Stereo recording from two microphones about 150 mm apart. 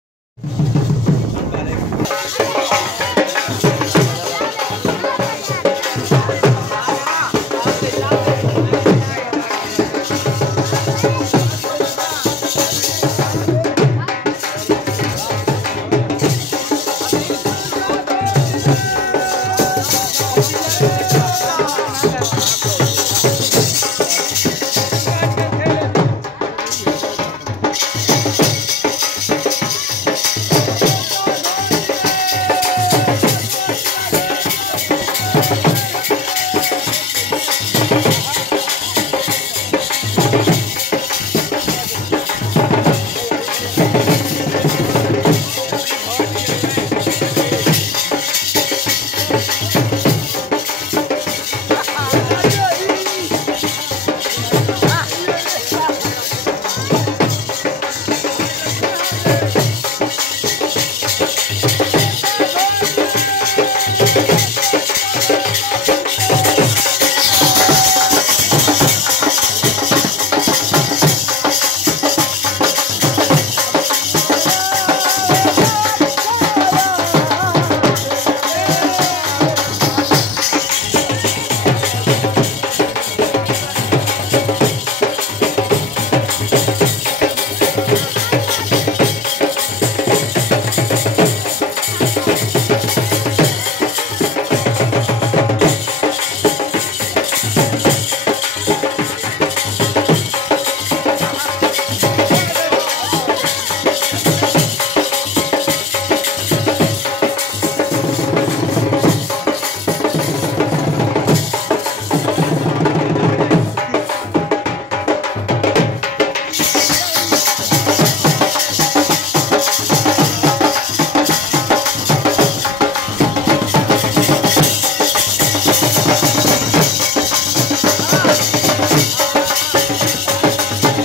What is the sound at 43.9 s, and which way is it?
Music, 65° left (ahead or behind).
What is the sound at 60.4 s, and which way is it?
Music, 85° left.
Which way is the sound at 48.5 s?
80° left.